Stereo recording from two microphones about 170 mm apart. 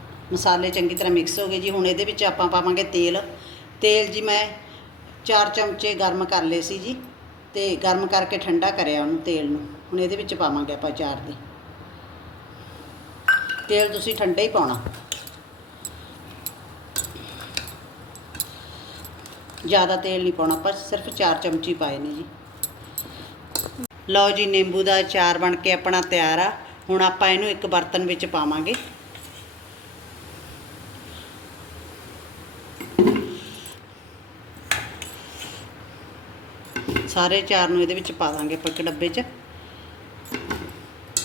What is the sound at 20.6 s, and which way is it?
A woman's voice, 55° right (ahead or behind).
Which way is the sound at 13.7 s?
55° right (ahead or behind).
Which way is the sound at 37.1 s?
50° right (ahead or behind).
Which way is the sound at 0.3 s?
65° right (ahead or behind).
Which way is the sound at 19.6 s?
60° right (ahead or behind).